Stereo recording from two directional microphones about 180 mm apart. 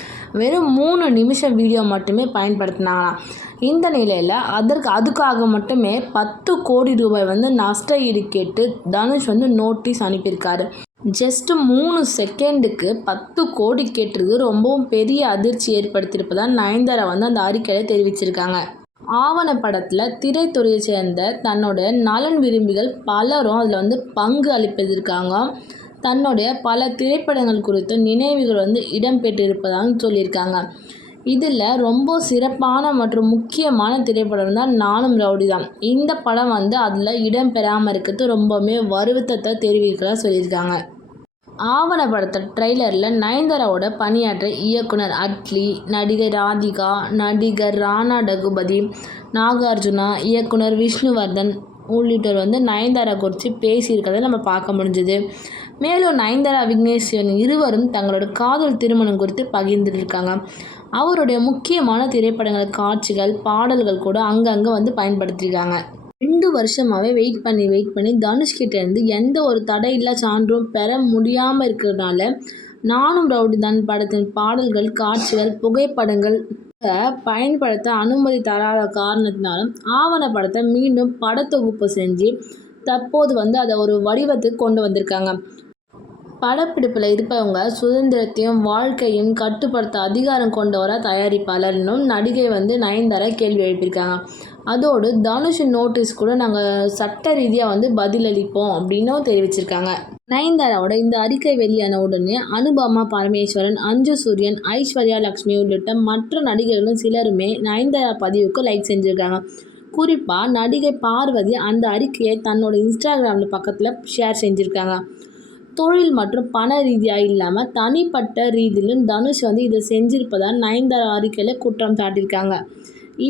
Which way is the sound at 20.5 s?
25° left (ahead or behind).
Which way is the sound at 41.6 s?
20° left (ahead or behind).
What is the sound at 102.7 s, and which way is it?
A woman's voice, 25° left (ahead or behind).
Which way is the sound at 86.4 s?
25° left (ahead or behind).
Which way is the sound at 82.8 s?
20° left (ahead or behind).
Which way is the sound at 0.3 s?
15° left (ahead or behind).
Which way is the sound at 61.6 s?
25° left (ahead or behind).